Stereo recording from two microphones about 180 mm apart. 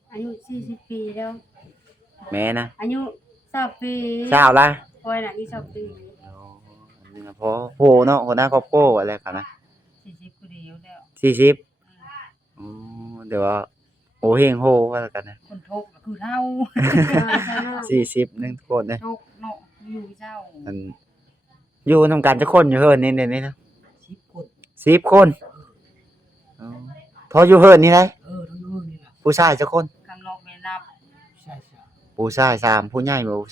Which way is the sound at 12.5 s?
10° right (ahead or behind).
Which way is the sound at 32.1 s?
15° right (ahead or behind).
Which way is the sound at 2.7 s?
10° left (ahead or behind).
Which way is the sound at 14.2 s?
10° right (ahead or behind).